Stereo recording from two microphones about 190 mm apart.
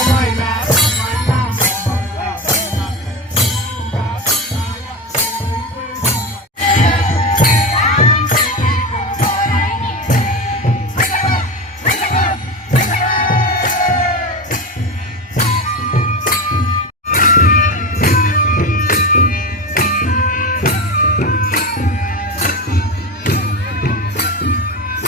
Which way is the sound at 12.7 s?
40° left (ahead or behind).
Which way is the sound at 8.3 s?
45° left (ahead or behind).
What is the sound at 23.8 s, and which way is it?
Music, 55° left (ahead or behind).